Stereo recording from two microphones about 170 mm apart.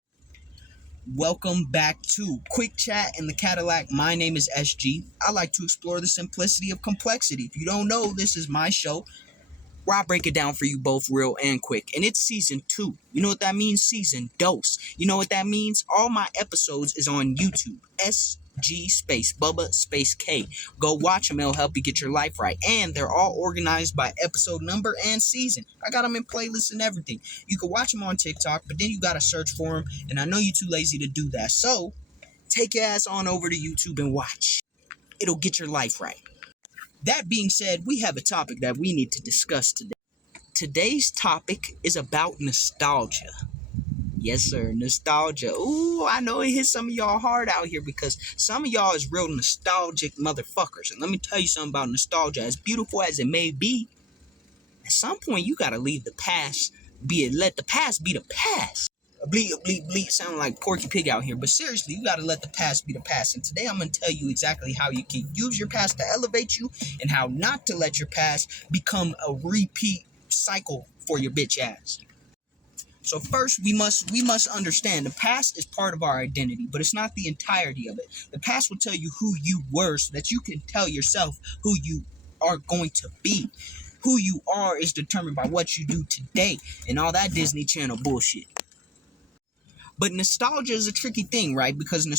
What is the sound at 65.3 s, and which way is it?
Speech, 10° left (ahead or behind).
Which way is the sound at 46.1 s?
5° left (ahead or behind).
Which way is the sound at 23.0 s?
5° left (ahead or behind).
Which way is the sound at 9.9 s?
5° left (ahead or behind).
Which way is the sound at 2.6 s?
10° left (ahead or behind).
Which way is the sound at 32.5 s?
10° left (ahead or behind).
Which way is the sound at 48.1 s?
55° left (ahead or behind).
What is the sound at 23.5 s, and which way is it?
Speech, 5° left (ahead or behind).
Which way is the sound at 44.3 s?
5° left (ahead or behind).